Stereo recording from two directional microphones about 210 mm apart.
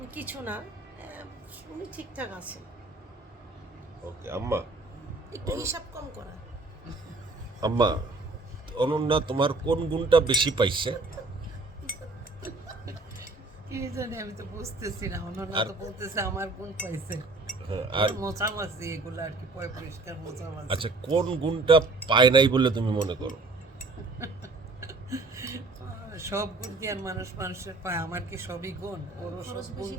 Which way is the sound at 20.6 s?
25° right (ahead or behind).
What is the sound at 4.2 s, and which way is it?
A woman's voice, 10° right (ahead or behind).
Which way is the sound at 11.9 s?
40° left (ahead or behind).